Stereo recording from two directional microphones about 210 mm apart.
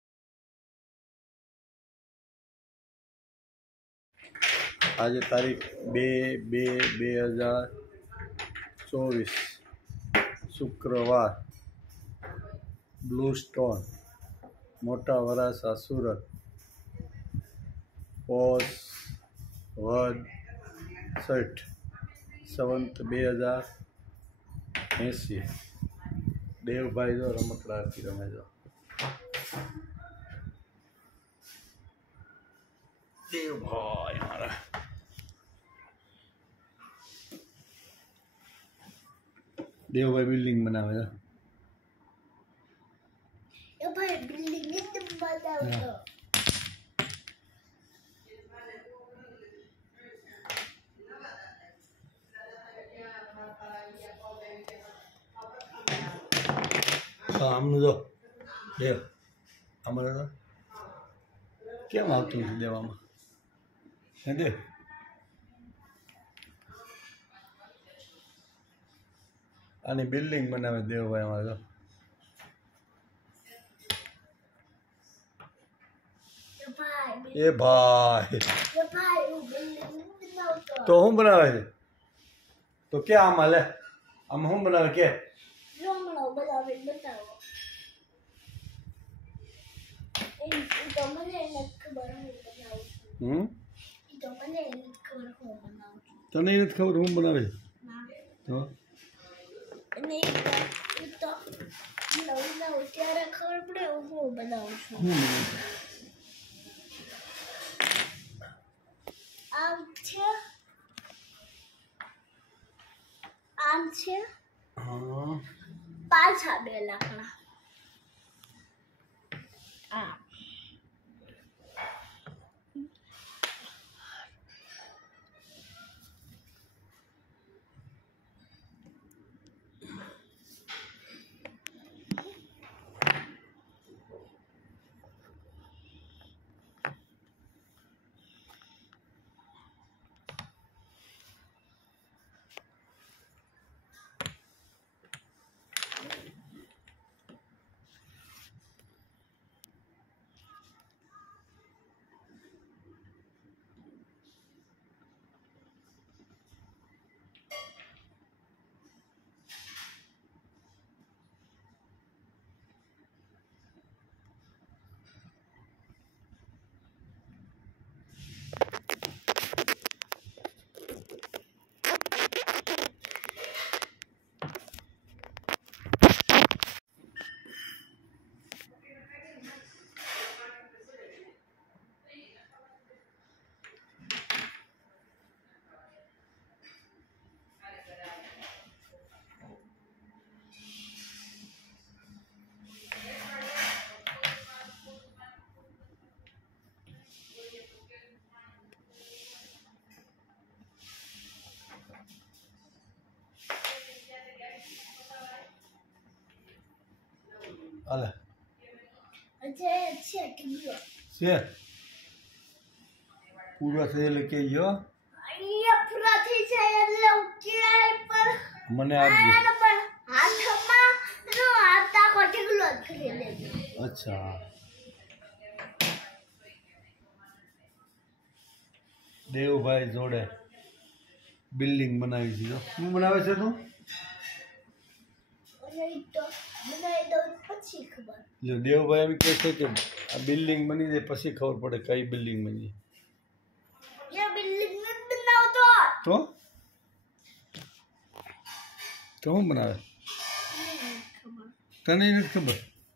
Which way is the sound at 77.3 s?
15° left (ahead or behind).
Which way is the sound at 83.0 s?
Centre (ahead or behind).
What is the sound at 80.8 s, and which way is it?
Speech, centre (ahead or behind).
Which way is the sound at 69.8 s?
10° left (ahead or behind).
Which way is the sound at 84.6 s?
30° right (ahead or behind).